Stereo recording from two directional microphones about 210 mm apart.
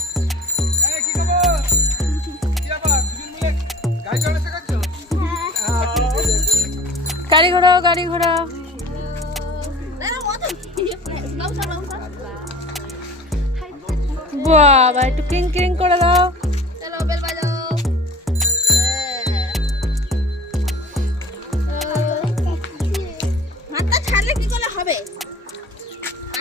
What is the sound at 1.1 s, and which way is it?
Music, centre (ahead or behind).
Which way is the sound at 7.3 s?
25° right (ahead or behind).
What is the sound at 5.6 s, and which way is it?
Music, centre (ahead or behind).